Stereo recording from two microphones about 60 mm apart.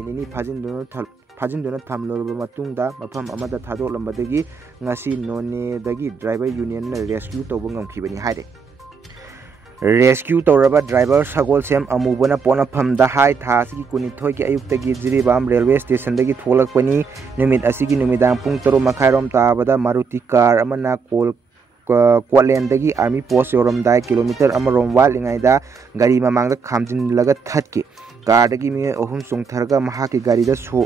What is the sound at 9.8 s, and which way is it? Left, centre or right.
Speech, right.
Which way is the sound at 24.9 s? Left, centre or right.
Right.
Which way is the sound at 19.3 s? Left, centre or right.
Right.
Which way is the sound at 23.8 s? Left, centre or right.
Right.